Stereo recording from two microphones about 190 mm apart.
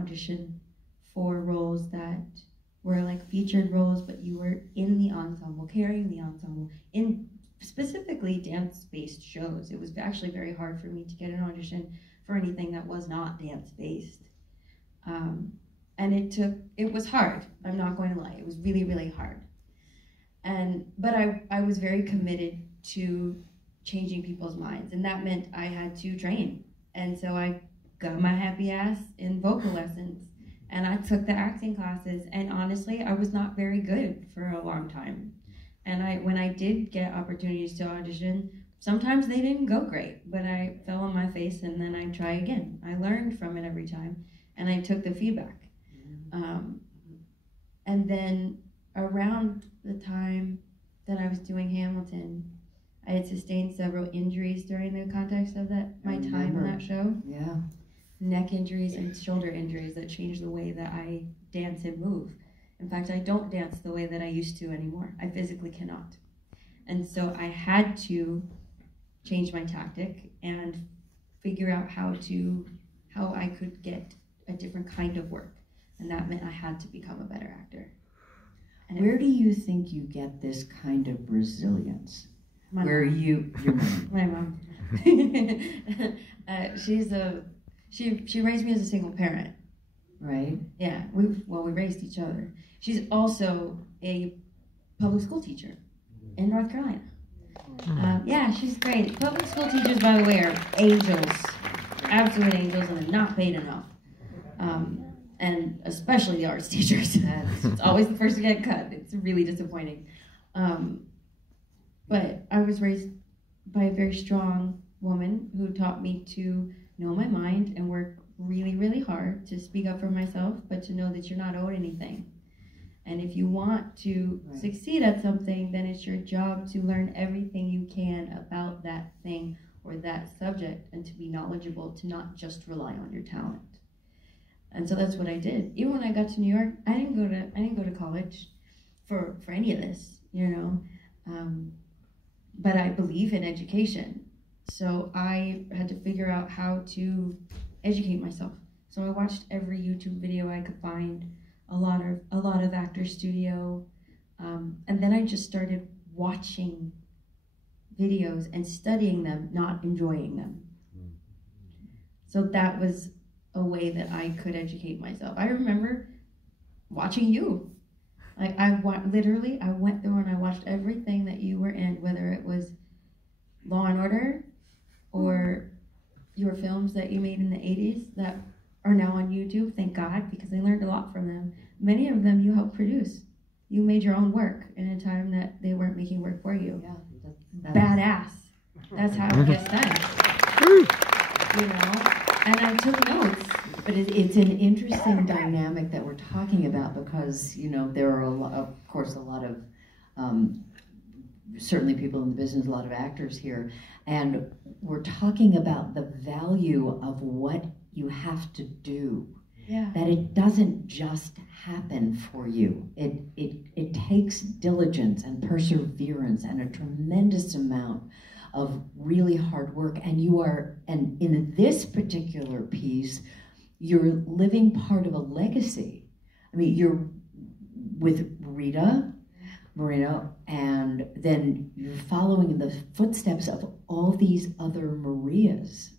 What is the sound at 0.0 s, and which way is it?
Speech, 45° right (ahead or behind).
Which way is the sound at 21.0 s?
45° right (ahead or behind).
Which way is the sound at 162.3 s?
45° right (ahead or behind).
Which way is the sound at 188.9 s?
40° left (ahead or behind).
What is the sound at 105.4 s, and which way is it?
A woman's voice, 45° right (ahead or behind).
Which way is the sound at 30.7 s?
45° right (ahead or behind).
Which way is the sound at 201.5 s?
45° right (ahead or behind).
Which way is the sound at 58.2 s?
45° right (ahead or behind).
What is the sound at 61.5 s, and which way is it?
A woman's voice, 45° right (ahead or behind).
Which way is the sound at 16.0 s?
45° right (ahead or behind).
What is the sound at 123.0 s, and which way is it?
Speech, 45° right (ahead or behind).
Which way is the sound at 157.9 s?
45° right (ahead or behind).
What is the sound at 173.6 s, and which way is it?
A woman's voice, 45° right (ahead or behind).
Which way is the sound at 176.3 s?
45° right (ahead or behind).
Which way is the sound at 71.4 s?
45° right (ahead or behind).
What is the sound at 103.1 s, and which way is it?
A woman's voice, 45° right (ahead or behind).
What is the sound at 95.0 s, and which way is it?
A woman's voice, 40° right (ahead or behind).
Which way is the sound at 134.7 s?
45° right (ahead or behind).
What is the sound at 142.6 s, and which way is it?
Speech, 45° right (ahead or behind).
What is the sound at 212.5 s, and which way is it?
A man's voice, 45° right (ahead or behind).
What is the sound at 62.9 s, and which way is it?
A woman's voice, 45° right (ahead or behind).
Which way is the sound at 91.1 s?
50° right (ahead or behind).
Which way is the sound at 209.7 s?
45° right (ahead or behind).